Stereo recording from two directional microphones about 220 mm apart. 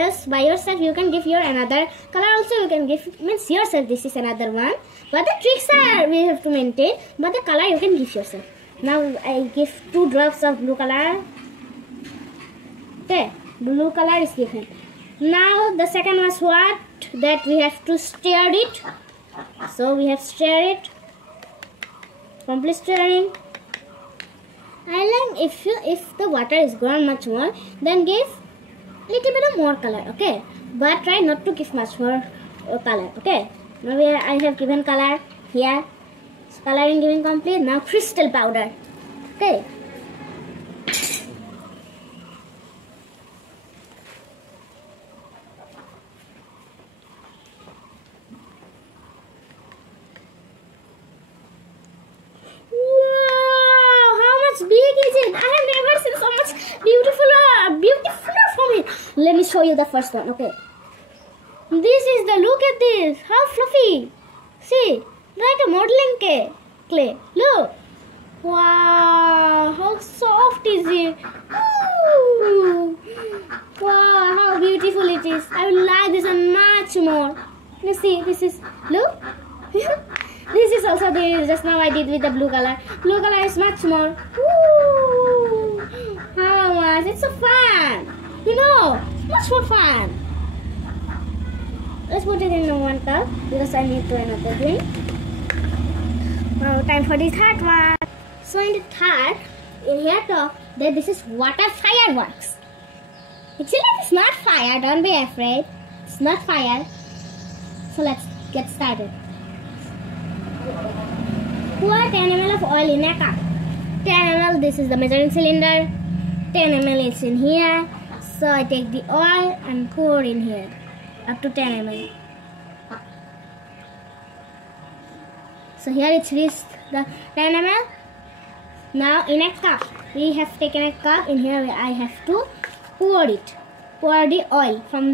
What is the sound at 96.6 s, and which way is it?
Speech, 35° right (ahead or behind).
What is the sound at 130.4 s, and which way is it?
A child's voice, 35° right (ahead or behind).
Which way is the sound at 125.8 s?
40° right (ahead or behind).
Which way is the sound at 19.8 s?
30° right (ahead or behind).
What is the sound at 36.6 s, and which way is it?
A woman's voice, 30° right (ahead or behind).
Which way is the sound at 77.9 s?
30° right (ahead or behind).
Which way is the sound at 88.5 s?
25° right (ahead or behind).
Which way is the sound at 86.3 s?
30° right (ahead or behind).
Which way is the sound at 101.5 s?
30° right (ahead or behind).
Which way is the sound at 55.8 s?
30° right (ahead or behind).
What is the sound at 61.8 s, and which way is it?
A woman's voice, 30° right (ahead or behind).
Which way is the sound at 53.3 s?
35° right (ahead or behind).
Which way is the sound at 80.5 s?
30° right (ahead or behind).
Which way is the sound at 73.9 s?
30° right (ahead or behind).